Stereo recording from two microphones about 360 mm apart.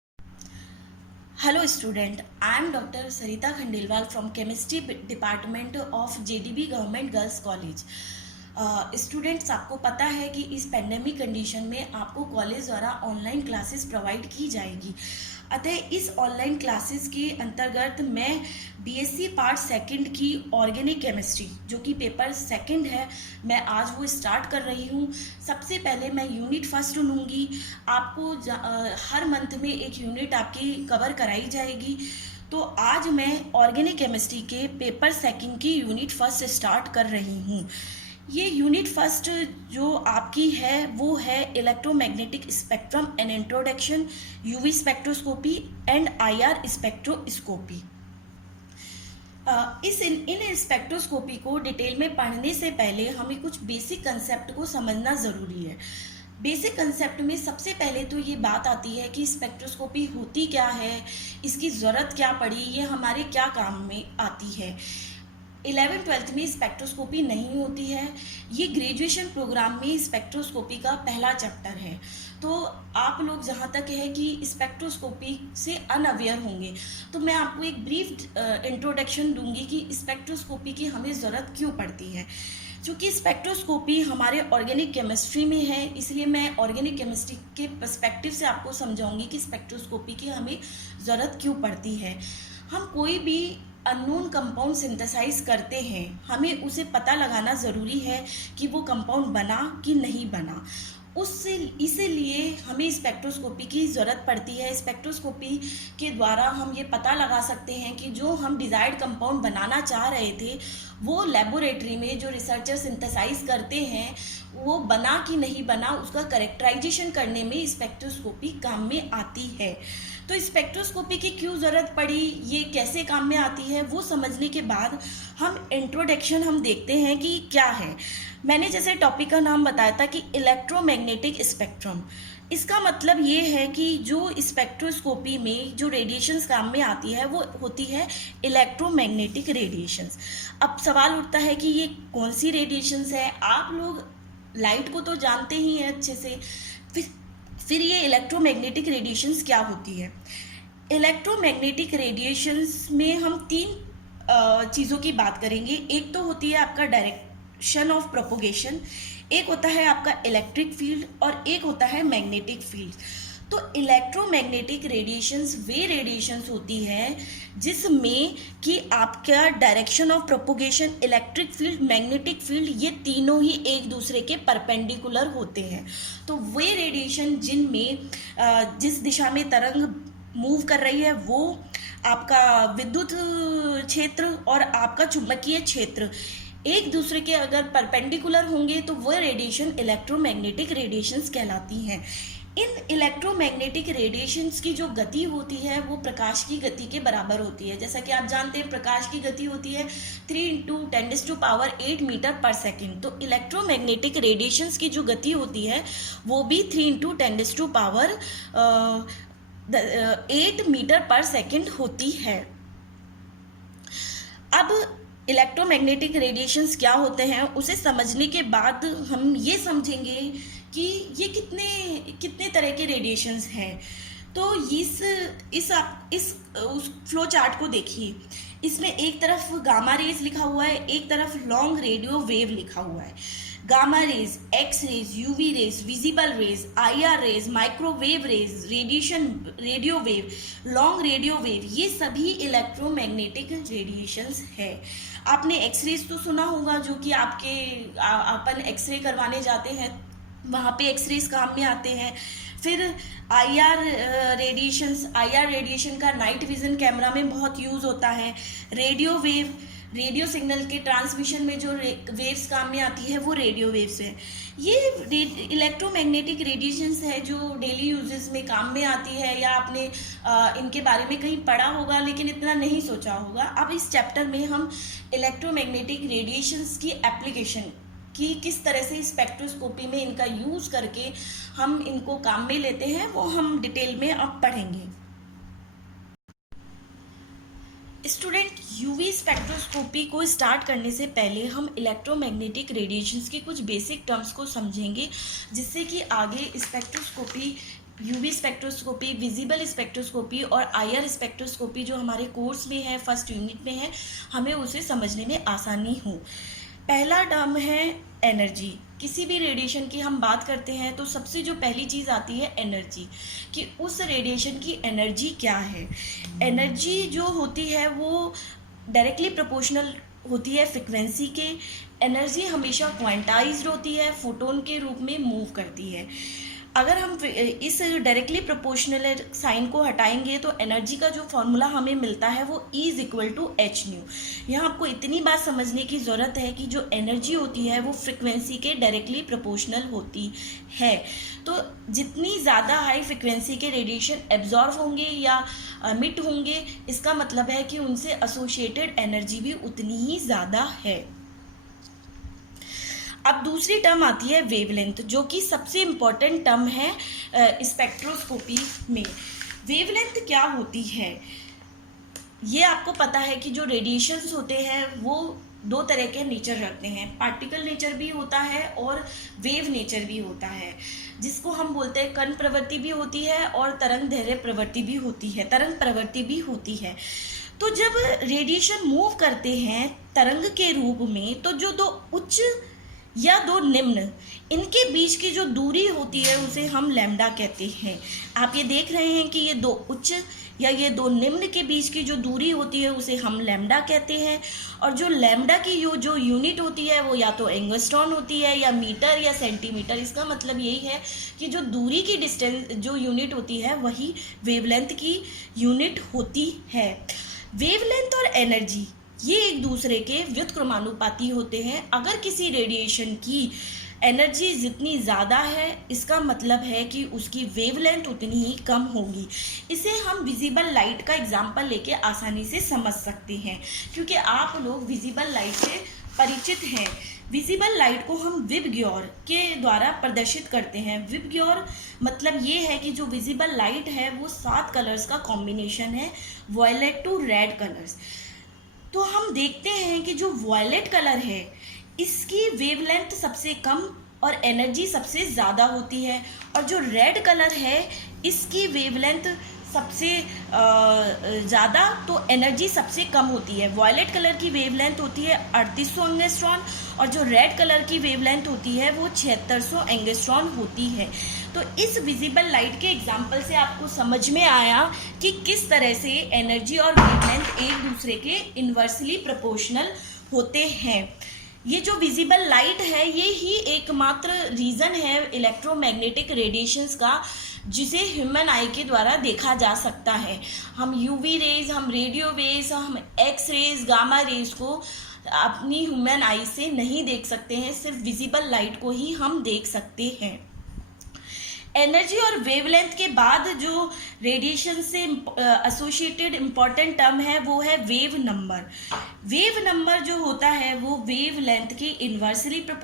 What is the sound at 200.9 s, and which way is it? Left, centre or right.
A woman's voice, centre.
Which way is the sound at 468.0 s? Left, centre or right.
Right.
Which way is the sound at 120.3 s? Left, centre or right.
Centre.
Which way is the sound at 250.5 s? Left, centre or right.
Right.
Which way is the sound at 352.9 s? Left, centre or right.
Centre.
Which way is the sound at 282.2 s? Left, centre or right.
Centre.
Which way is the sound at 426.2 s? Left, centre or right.
Right.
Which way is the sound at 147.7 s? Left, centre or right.
Centre.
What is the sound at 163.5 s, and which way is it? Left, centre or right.
A woman's voice, centre.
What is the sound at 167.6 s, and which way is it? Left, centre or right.
A woman's voice, centre.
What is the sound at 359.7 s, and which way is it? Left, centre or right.
A woman's voice, right.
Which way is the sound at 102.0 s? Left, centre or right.
Centre.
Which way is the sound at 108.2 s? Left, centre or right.
Centre.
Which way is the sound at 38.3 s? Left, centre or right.
Centre.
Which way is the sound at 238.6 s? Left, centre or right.
Right.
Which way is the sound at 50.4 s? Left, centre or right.
Centre.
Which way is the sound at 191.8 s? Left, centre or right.
Centre.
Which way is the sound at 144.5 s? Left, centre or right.
Centre.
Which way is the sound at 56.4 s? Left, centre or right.
Centre.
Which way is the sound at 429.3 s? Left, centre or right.
Centre.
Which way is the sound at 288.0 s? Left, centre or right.
Centre.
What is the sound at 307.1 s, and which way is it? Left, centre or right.
A woman's voice, centre.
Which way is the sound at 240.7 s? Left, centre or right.
Right.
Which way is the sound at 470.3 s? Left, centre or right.
Right.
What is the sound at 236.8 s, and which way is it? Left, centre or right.
A woman's voice, right.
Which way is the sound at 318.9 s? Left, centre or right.
Centre.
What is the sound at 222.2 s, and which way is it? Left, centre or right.
A woman's voice, centre.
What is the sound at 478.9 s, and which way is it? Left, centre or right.
A woman's voice, centre.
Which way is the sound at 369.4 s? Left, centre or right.
Centre.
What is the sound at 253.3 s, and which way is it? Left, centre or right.
A woman's voice, right.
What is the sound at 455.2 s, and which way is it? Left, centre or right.
A woman's voice, centre.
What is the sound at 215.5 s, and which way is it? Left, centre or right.
A woman's voice, right.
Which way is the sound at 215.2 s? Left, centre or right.
Centre.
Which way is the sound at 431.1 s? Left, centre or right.
Centre.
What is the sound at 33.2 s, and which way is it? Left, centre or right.
A woman's voice, centre.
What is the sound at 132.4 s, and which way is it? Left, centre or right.
A woman's voice, centre.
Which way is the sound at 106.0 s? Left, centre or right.
Centre.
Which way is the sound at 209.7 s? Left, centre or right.
Centre.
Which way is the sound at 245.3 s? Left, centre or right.
Right.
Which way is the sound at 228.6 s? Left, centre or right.
Right.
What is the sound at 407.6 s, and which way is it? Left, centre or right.
A woman's voice, centre.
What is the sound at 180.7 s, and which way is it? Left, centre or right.
A woman's voice, right.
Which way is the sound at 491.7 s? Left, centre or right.
Centre.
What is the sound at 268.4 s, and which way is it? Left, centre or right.
A woman's voice, centre.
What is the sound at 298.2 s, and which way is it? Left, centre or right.
A woman's voice, centre.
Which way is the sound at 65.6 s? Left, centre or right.
Centre.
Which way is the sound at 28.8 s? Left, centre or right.
Centre.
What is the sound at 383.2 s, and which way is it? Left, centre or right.
A woman's voice, centre.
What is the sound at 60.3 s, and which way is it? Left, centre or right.
A woman's voice, centre.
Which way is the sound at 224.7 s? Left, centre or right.
Right.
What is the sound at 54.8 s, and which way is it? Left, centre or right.
A woman's voice, centre.